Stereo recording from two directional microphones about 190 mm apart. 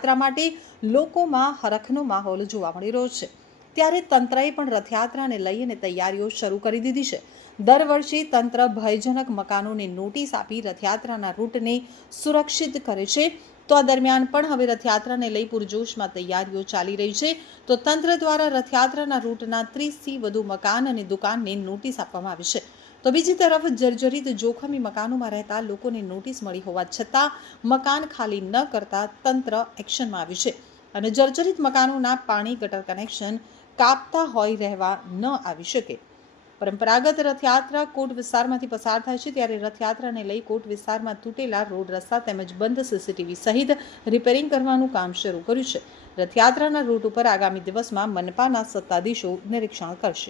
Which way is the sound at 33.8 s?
20° left (ahead or behind).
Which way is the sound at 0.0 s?
20° left (ahead or behind).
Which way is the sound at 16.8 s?
25° left (ahead or behind).